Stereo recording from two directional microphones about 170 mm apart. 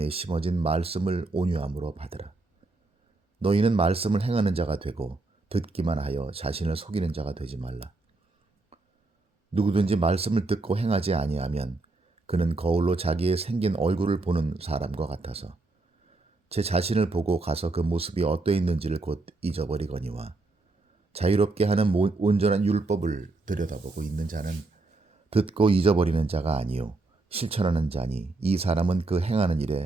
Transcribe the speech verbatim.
심어진 말씀을 온유함으로 받으라. 너희는 말씀을 행하는 자가 되고 듣기만 하여 자신을 속이는 자가 되지 말라. 누구든지 말씀을 듣고 행하지 아니하면 그는 거울로 자기의 생긴 얼굴을 보는 사람과 같아서 제 자신을 보고 가서 그 모습이 어떠 있는지를 곧 잊어버리거니와 자유롭게 하는 온전한 율법을 들여다보고 있는 자는 듣고 잊어버리는 자가 아니요 실천하는 자니 이 사람은 그 행하는 일에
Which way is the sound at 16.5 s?
35° right (ahead or behind).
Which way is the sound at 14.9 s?
35° right (ahead or behind).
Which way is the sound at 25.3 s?
35° right (ahead or behind).